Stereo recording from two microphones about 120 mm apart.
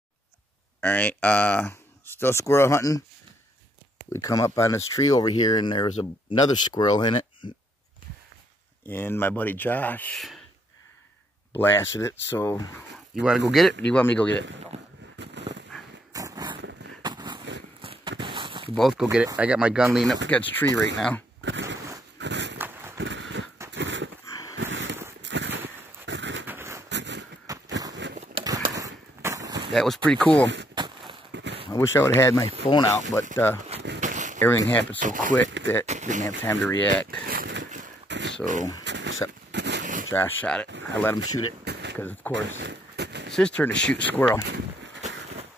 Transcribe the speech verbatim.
Alright, uh, still squirrel hunting. We come up on this tree over here and there was a, another squirrel in it. And my buddy Josh blasted it. So, you want to go get it or do you want me to go get it? We both go get it. I got my gun leaning up against the tree right now. That was pretty cool. I wish I would have had my phone out, but uh, everything happened so quick that I didn't have time to react. So, except Josh shot it. I let him shoot it because, of course, it's his turn to shoot squirrel.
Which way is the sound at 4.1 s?
30° left (ahead or behind).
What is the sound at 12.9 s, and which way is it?
Speech, centre (ahead or behind).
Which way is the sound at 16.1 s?
30° right (ahead or behind).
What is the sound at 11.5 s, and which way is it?
Speech, 20° left (ahead or behind).